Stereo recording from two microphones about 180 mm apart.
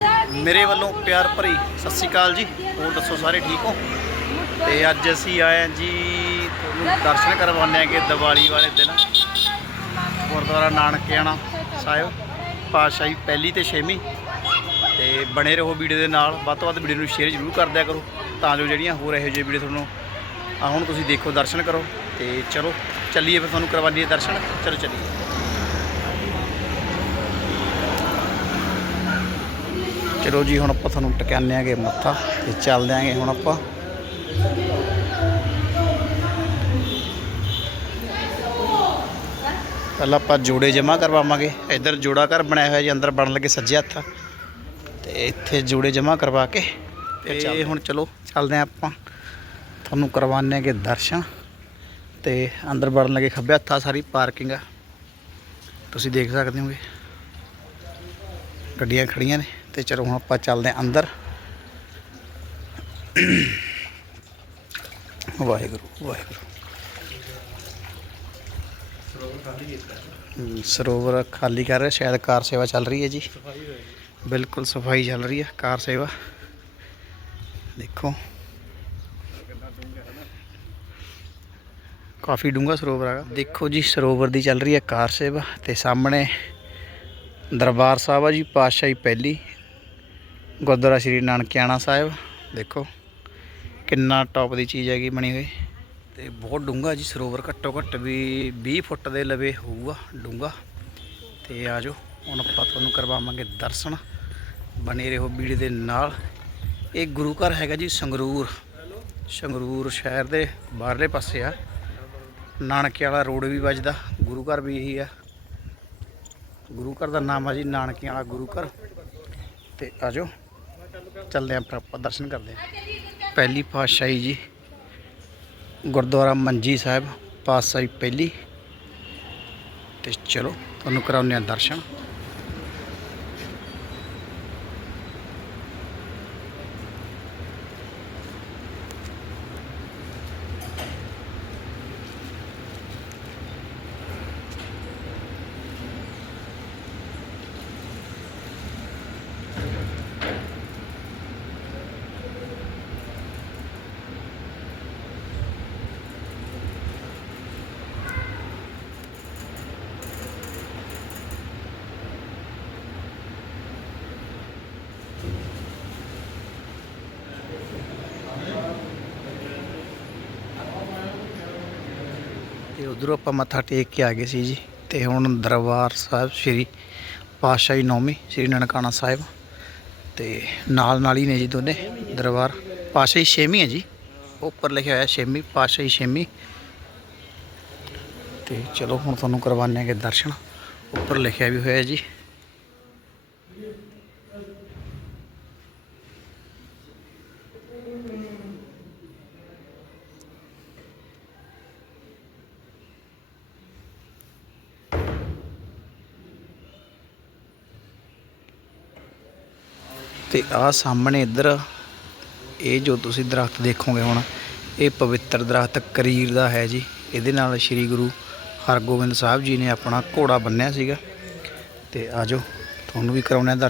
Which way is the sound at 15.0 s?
5° left (ahead or behind).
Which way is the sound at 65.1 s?
15° right (ahead or behind).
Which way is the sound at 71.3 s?
10° right (ahead or behind).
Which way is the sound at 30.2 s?
10° right (ahead or behind).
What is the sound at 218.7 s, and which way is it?
A man's voice, 10° left (ahead or behind).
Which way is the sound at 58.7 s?
15° left (ahead or behind).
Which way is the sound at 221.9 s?
15° right (ahead or behind).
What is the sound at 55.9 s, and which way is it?
Speech, 5° right (ahead or behind).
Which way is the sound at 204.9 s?
40° left (ahead or behind).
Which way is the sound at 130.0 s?
5° right (ahead or behind).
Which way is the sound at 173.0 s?
Centre (ahead or behind).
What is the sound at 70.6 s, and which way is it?
Speech, 5° right (ahead or behind).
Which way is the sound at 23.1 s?
Centre (ahead or behind).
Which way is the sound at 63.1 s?
20° right (ahead or behind).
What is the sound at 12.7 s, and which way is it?
Speech, 5° left (ahead or behind).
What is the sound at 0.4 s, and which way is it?
Speech, centre (ahead or behind).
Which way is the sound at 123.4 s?
5° right (ahead or behind).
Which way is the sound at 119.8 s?
5° left (ahead or behind).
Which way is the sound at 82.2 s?
10° left (ahead or behind).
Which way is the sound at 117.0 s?
5° left (ahead or behind).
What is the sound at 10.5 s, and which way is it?
Speech, 5° left (ahead or behind).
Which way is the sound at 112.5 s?
Centre (ahead or behind).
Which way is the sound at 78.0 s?
25° right (ahead or behind).